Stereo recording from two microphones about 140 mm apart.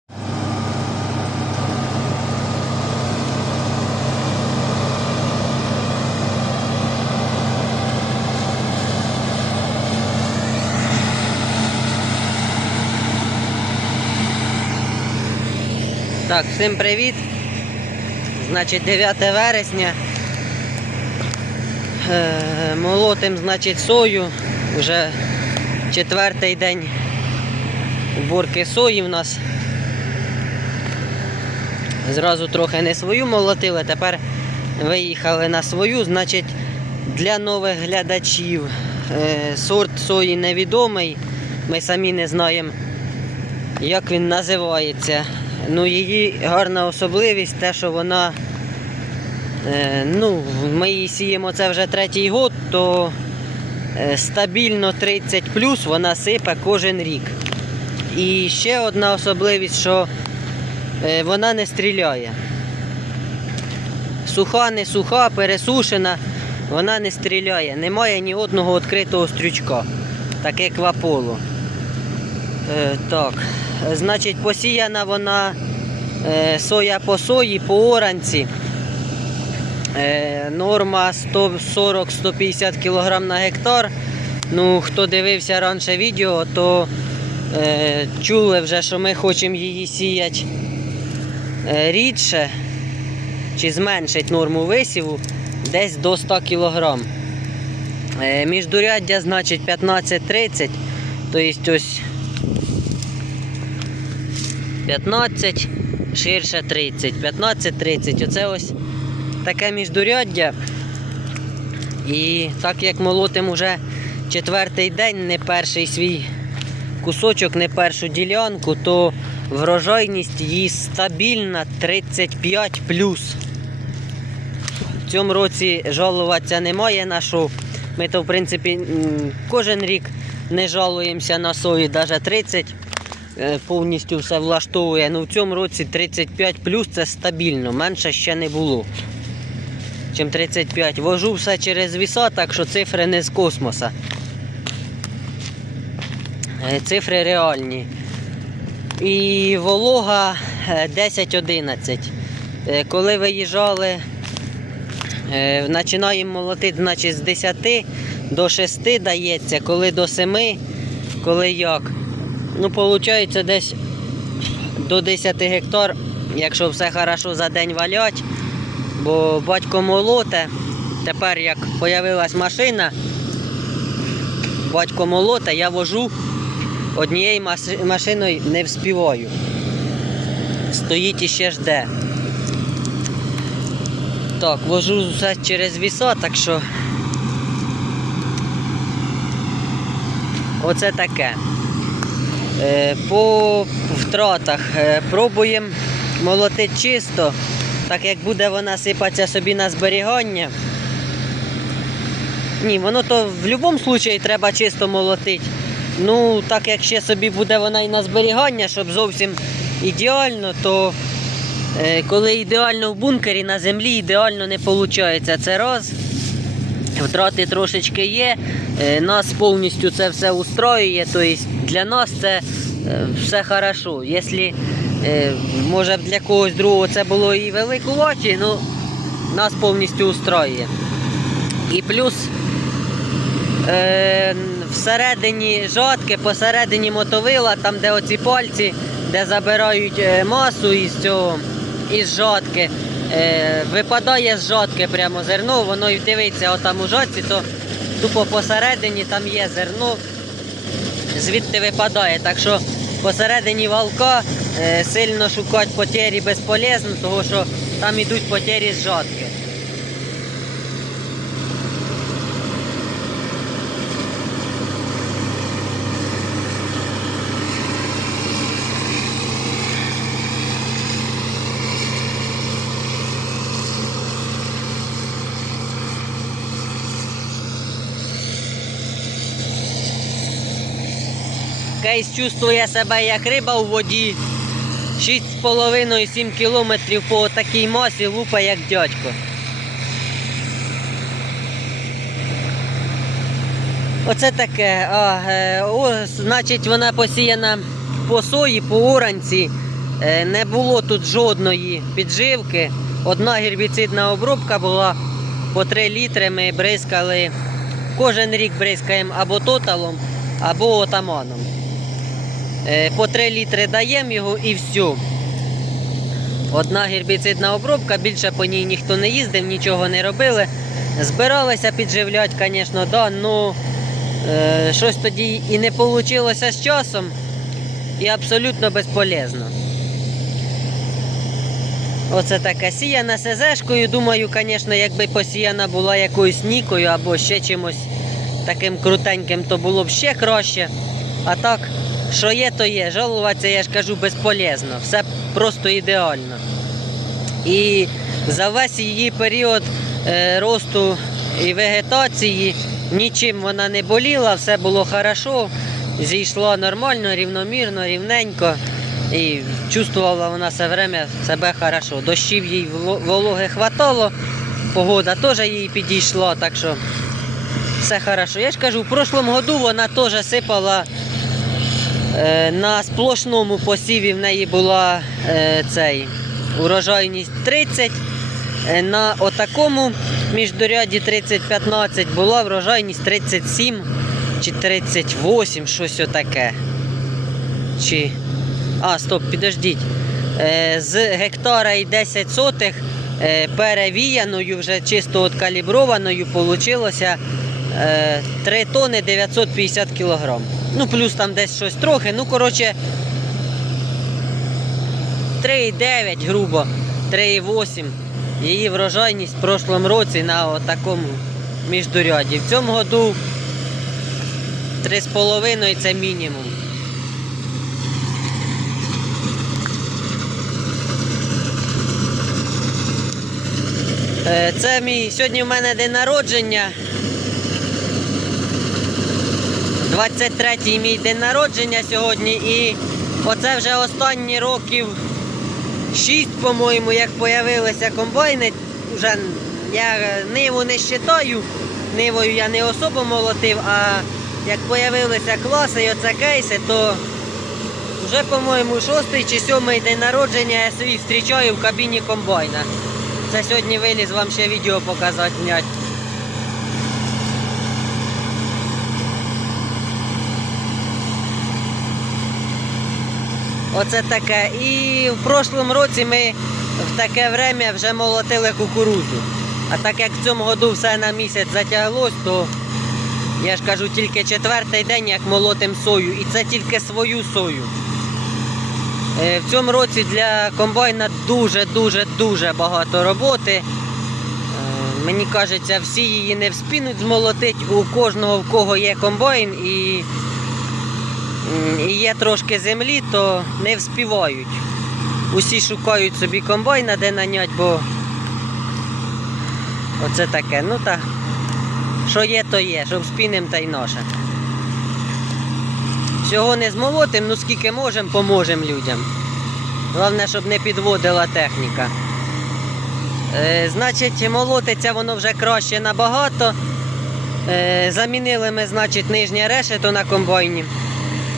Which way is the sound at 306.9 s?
10° right (ahead or behind).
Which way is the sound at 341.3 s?
20° left (ahead or behind).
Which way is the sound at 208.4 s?
20° left (ahead or behind).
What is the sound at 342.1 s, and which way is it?
Speech, centre (ahead or behind).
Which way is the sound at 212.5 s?
20° left (ahead or behind).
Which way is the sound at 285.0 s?
5° left (ahead or behind).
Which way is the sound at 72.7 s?
15° left (ahead or behind).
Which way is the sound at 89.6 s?
Centre (ahead or behind).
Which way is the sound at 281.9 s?
5° left (ahead or behind).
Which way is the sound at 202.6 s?
20° left (ahead or behind).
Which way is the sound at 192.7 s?
Centre (ahead or behind).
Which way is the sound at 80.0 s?
20° left (ahead or behind).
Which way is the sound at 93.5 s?
15° left (ahead or behind).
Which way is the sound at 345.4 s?
Centre (ahead or behind).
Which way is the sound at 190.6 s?
20° left (ahead or behind).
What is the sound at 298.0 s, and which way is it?
Speech, 15° left (ahead or behind).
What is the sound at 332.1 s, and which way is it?
Speech, 10° left (ahead or behind).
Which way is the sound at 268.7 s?
20° left (ahead or behind).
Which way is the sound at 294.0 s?
25° left (ahead or behind).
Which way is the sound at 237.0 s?
20° left (ahead or behind).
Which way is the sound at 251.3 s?
Centre (ahead or behind).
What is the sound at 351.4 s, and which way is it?
Speech, centre (ahead or behind).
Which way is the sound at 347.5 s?
10° left (ahead or behind).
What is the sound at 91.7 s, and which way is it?
Speech, 20° left (ahead or behind).